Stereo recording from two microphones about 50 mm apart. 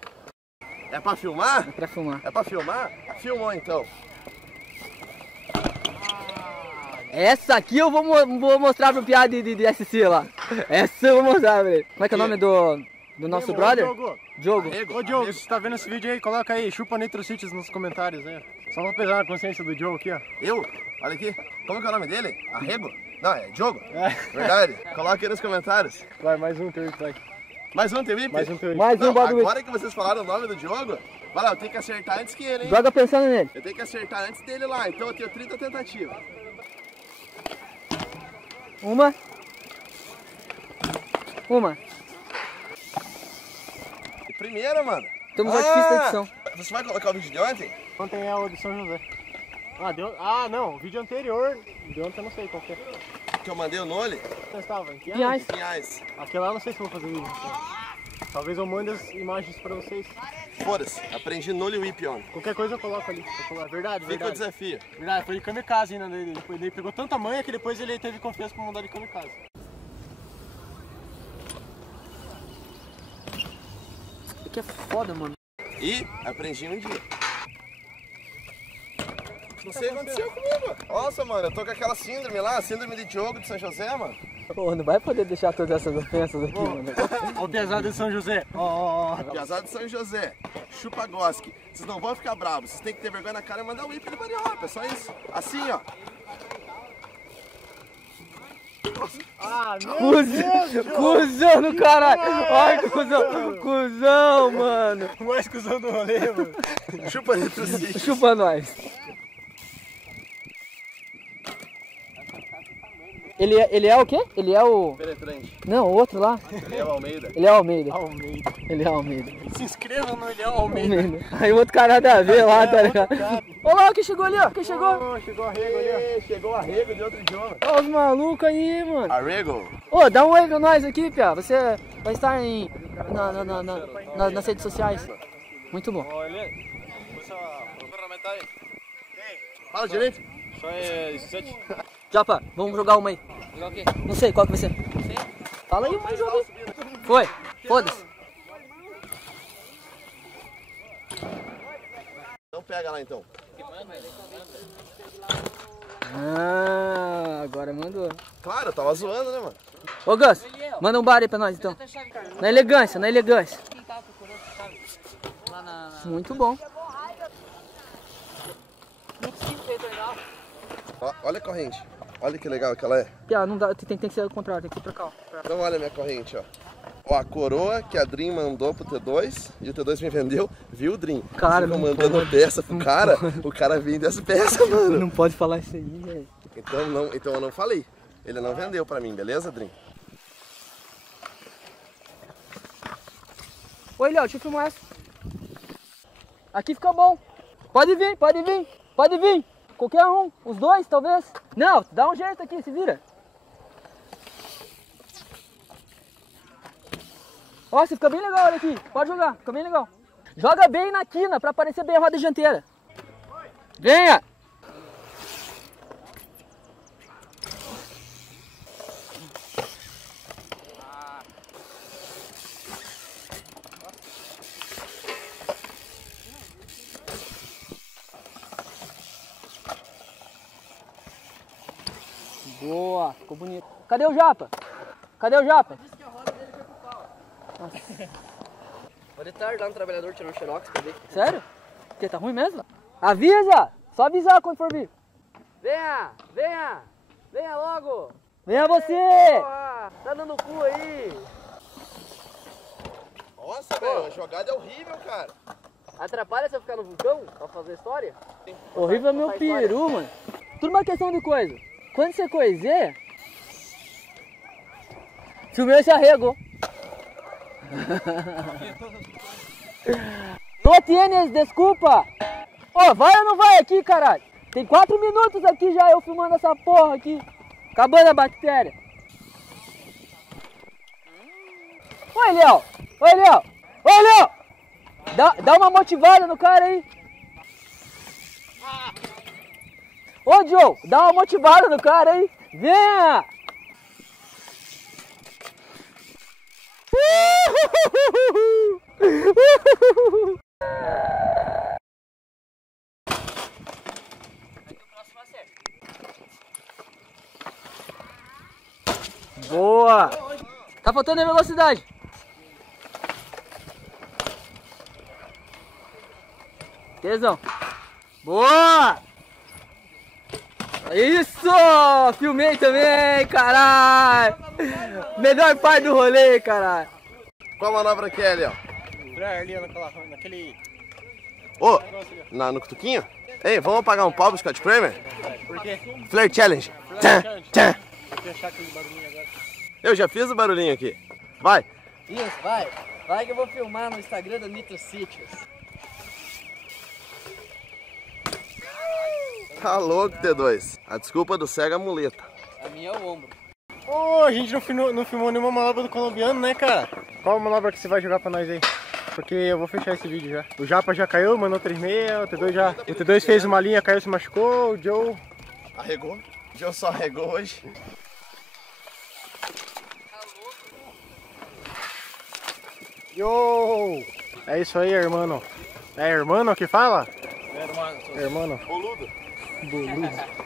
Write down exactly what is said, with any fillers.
É pra filmar? É pra filmar. É pra filmar? Filmou então. Essa aqui eu vou, vou mostrar pro piá de, de, de S C lá. Essa eu vou mostrar pra ele. Como é que é o nome do, do nosso Diogo, brother? Diogo. Diogo. Arrego, Ô Diogo, se você tá vendo esse vídeo aí, coloca aí, chupa Nitrocities nos comentários aí. Só pra pesar na consciência do Diogo aqui, ó. Eu? Olha aqui. Como que é o nome dele? Arrego? Não, é Diogo. É. Verdade. Coloca aí nos comentários. Vai, mais um teu vai. Mais um, teve? Mais um, teve. Mais um, Não, agora que vocês falaram o nome do Diogo, vai lá, eu tenho que acertar antes que ele, hein? Joga pensando nele. Eu tenho que acertar antes dele lá, então eu tenho trinta tentativas. Uma. Uma. E primeira, mano. Temos ah, artifício da edição. Você vai colocar o vídeo de ontem? Ontem é o de São José. Ah, deu... ah não, o vídeo anterior, de ontem eu não sei qual que é. Que eu mandei o Nole? Você estava em Pinhais? Pinhais. Aquele lá eu não sei se vou fazer vídeo. Talvez eu mande as imagens pra vocês. Foda-se, aprendi Nole Whip on. Qualquer coisa eu coloco ali. Verdade, Fica verdade. Fica o desafio. Verdade, foi de kamikaze ainda. Ele, ele pegou tanta manha que depois ele teve confiança pra mudar de kamikaze. Isso aqui é foda, mano. E aprendi um dia. Não sei o que aconteceu comigo. Nossa, mano, eu tô com aquela síndrome lá, síndrome de Diogo de São José, mano. Pô, não vai poder deixar todas essas ofensas aqui, Ô, mano. Ó o piazada de São José. Ó, ó, ó. Piazada de São José. Chupa Goski. Vocês não vão ficar bravos, vocês têm que ter vergonha na cara e mandar o whip de body hop, é só isso. Assim, ó. Ah, meu Deus! Cusão do caralho! Ai, cuzão! Cuzão, mano! O mais cuzão do rolê, mano. Chupa Nitrocities. Chupa nós. Ele é, ele é o quê? Ele é o... Penetrante. Não, o outro lá. Ele é o Almeida. Ele é o Almeida. Almeida. Ele é o Almeida. Se inscrevam no Ele é o Almeida. Almeida. Aí o outro cara nada a ver lá, tá ligado? Olha lá, quem chegou ali, ó. Quem chegou? Oh, chegou o Arrego ali, ó. Chegou o Arrego de outro idioma. Olha os malucos aí, mano. Arrego. Ô, oh, dá um oi pra nós aqui, Pia. Você vai estar em... Na, na, na, na, na, nas redes sociais. Muito bom. Fala direito. Só é dezessete. Japa, vamos jogar uma aí. Jogar o quê? Não sei, qual que vai ser? Não sei. Fala aí, mas joga aí. Foi, foda-se. Então pega lá então. Ah, agora mandou. Claro, eu tava zoando, né, mano? Ô Gus, manda um bar aí pra nós então. Na elegância, na elegância. Muito bom. Olha a corrente. Olha que legal que ela é. Piá, não dá, tem, tem que ser o contrário, tem que ir pra cá, ó. Pra... Então olha a minha corrente, ó. Ó, a coroa que a Dream mandou pro T dois e o T dois me vendeu, viu, Dream? Cara, não mandando pode. peça pro cara, o cara vende as peças, mano. Não pode falar isso aí, velho. Então, não, então eu não falei. Ele não vendeu pra mim, beleza, Dream? Oi, Léo, deixa eu filmar essa. Aqui fica bom. Pode vir, pode vir, pode vir. Qualquer um, os dois talvez. Não, dá um jeito aqui, se vira. Ó, você fica bem legal, olha aqui. Pode jogar, fica bem legal. Joga bem na quina, pra aparecer bem a roda dianteira. Venha! Boa, ficou bonito. Cadê o Japa? Cadê o Japa? Disse que a roda dele foi pro pau. Nossa. Pode estar lá no trabalhador tirando xerox pra ver. Sério? Porque tá ruim mesmo? Avisa! Só avisar quando for vir. Venha! Venha! Venha logo! Venha você! Porra, tá dando cu aí! Nossa, velho, a jogada é horrível, cara. Atrapalha se eu ficar no vulcão pra fazer história? Sim. Horrível é meu peru, mano. Tudo uma questão de coisa. Quando você coiseia, filmei esse arrego. Não tienes desculpa. Ó, oh, vai ou não vai aqui, caralho? Tem quatro minutos aqui já eu filmando essa porra aqui. Acabando a bactéria. Oi, Léo. Oi, Léo. Oi, Léo. Dá, dá uma motivada no cara aí. Ô, Joe, dá uma motivada no cara aí. Venha! Boa! Tá faltando a velocidade. Tesão. Boa! Isso! Filmei também, caralho! Melhor parte do rolê, caralho! Qual manobra que é, Léo? Ali naquela, naquele... Ô! Oh, na, no cutuquinho? Ei, vamos pagar um pau pro Scott Kramer? Por quê? Flare Challenge! Flare Challenge! Tchan. Vou deixar aquele barulhinho agora. Eu já fiz o barulhinho aqui. Vai! Isso, vai! Vai que eu vou filmar no Instagram do Nitro Citrus. Tá louco, T dois. A desculpa do cego é a muleta. A minha é o ombro. Ô, oh, a gente não filmou, não filmou nenhuma manobra do colombiano, né, cara? Qual a manobra que você vai jogar pra nós aí? Porque eu vou fechar esse vídeo já. O Japa já caiu, mandou três seis seis, o T dois já... O T dois fez uma linha, caiu, se machucou, o Joe... Arregou? O Joe só arregou hoje. Yo! É isso aí, irmão. É irmão que fala? É irmão. Irmão. Boludo. Boludo.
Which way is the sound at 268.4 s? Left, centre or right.
Left.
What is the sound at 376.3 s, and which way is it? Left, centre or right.
Speech, centre.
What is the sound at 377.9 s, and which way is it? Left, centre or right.
Speech, centre.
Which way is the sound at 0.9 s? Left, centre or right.
Centre.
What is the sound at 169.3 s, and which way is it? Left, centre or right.
Vehicle, left.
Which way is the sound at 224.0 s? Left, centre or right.
Left.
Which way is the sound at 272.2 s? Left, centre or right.
Left.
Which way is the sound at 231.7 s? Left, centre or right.
Left.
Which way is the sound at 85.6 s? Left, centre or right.
Centre.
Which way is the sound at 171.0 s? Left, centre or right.
Centre.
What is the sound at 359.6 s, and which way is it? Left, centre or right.
Speech, centre.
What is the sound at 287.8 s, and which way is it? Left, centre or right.
Squeal, left.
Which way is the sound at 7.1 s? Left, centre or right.
Centre.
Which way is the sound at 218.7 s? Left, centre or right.
Left.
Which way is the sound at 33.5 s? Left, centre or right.
Centre.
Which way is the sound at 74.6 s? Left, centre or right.
Centre.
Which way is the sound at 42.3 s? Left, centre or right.
Centre.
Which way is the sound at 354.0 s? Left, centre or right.
Left.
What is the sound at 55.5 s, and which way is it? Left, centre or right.
Speech, centre.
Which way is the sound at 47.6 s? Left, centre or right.
Centre.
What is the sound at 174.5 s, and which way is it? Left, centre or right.
Speech, centre.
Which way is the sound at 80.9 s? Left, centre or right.
Centre.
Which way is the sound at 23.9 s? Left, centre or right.
Centre.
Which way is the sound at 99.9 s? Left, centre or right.
Centre.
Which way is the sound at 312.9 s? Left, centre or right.
Centre.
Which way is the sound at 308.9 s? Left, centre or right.
Left.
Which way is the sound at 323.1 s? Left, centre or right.
Centre.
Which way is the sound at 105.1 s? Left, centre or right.
Left.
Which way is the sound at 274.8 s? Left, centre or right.
Left.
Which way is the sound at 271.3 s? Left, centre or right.
Left.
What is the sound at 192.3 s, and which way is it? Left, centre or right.
Run, centre.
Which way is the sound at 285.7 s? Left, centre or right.
Right.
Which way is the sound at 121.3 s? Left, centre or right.
Centre.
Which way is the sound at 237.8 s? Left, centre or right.
Left.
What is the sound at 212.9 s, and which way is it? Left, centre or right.
Clip-clop, centre.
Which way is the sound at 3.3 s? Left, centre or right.
Left.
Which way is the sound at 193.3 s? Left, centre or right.
Left.